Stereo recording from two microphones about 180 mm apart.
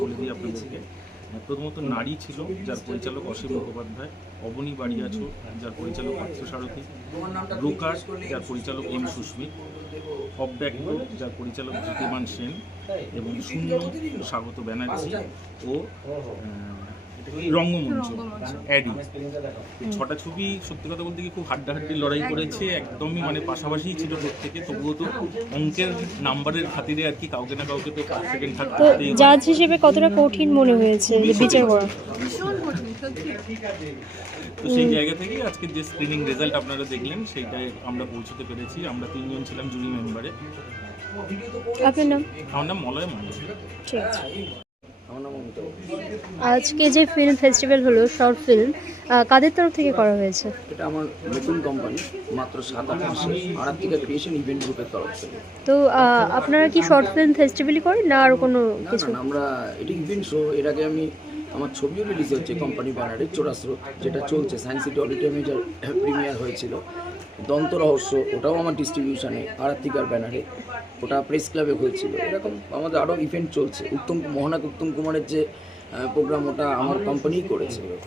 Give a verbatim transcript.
বলে দিই আপনাদেরকে। প্রথমত নারী ছিল, যার পরিচালক অসীম মুখোপাধ্যায়, অবনী বাড়িয়াছো, যার পরিচালক পার্থসারথী, ব্রোকার, যার পরিচালক এম সুস্মিত, অবব্যক্ত, যার পরিচালক জিতেমান সেন, এবং শূন্য স্বাগত ব্যানার্জি ও রঙ্গমঞ্চ অ্যাডি। ছটা ছবি সত্যি কথা বলতে কি খুব হাড্ডাহাড্ডি লড়াই করেছে, একদমই মানে পাশাপাশিই ছিল প্রত্যেকে। তবুও তো অঙ্কের নাম্বারের খাতিরে আর কি কাউকে না কাউকে তো সেকেন্ড থার্ড করতেই। জাজ হিসেবে কতটা কঠিন মনে হয়েছে বিচার করা? তো সেই জায়গা থেকে আজকে যে স্ক্রিনিং রেজাল্ট আপনারা দেখলেন সেইটাই আমরা পৌঁছতে পেরেছি। আমরা তিনজন ছিলাম জুরি মেম্বারে। আপনার নাম? আমার নাম মলয় মণ্ডল। ঠিক আছে। আজকে যে ফিল্ম ফেস্টিভ্যাল হলো শর্ট ফিল্ম, কাদের তরফ থেকে করা হয়েছে? এটা আমার নতুন কোম্পানি, মাত্র সাত আট মাসে আরাত্তিকা ক্রিয়েশন ইভেন্ট গ্রুপের তরফ থেকে। তো আপনারা কি শর্ট ফিল্ম ফেস্টিভ্যালই করেন না আর কোনো কিছু? আমরা এটা ইভেন্ট শো। এর আগে আমি আমার ছবিও রিলিজ হচ্ছে কোম্পানি ব্যানারে, চোরাস্রোত, যেটা চলছে সায়েন্স সিটি অডিটোরিয়ামে, যার প্রিমিয়ার হয়েছিল। দন্ত রহস্য, ওটাও আমার ডিস্ট্রিবিউশনে আরাত্তিকার ব্যানারে, ওটা প্রেস ক্লাবে হয়েছিল। এরকম আমাদের আরও ইভেন্ট চলছে। উত্তম মহানায়ক উত্তম কুমারের যে প্রোগ্রাম, ওটা আমার কোম্পানিই করেছে।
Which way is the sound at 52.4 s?
Centre (ahead or behind).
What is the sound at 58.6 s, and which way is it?
Speech, 15° right (ahead or behind).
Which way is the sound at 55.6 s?
10° right (ahead or behind).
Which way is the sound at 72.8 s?
Centre (ahead or behind).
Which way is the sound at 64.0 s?
Centre (ahead or behind).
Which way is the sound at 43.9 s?
40° right (ahead or behind).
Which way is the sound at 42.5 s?
10° left (ahead or behind).